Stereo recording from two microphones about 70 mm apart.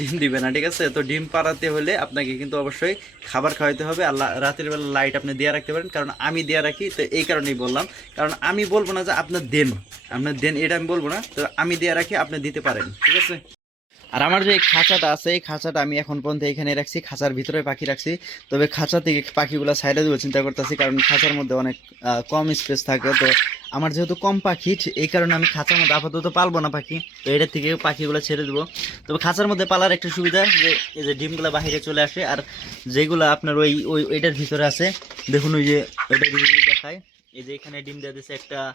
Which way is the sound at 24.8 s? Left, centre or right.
Left.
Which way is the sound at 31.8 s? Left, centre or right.
Centre.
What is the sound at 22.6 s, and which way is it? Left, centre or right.
Speech, left.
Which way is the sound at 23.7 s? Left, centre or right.
Left.